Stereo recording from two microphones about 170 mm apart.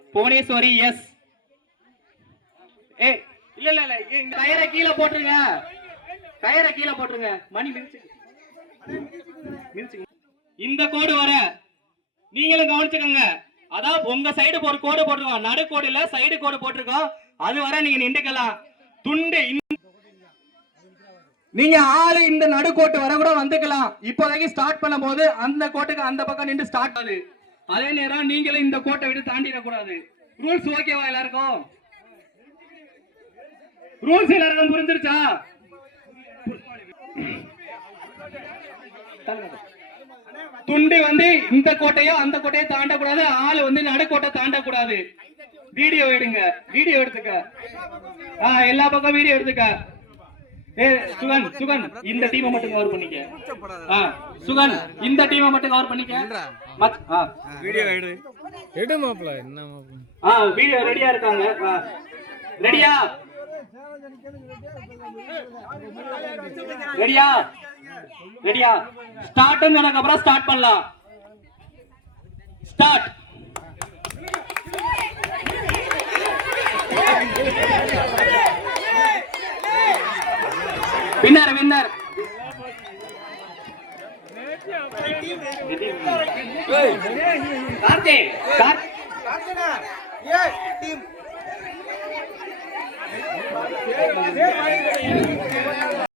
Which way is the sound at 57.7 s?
90° right.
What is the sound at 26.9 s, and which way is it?
A man's voice, 75° left (ahead or behind).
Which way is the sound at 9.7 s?
55° left (ahead or behind).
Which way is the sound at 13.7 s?
35° right (ahead or behind).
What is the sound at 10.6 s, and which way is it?
A man's voice, 35° right (ahead or behind).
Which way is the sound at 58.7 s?
60° right (ahead or behind).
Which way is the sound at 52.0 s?
40° left (ahead or behind).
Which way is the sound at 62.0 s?
50° left (ahead or behind).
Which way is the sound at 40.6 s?
40° left (ahead or behind).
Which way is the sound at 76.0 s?
90° right.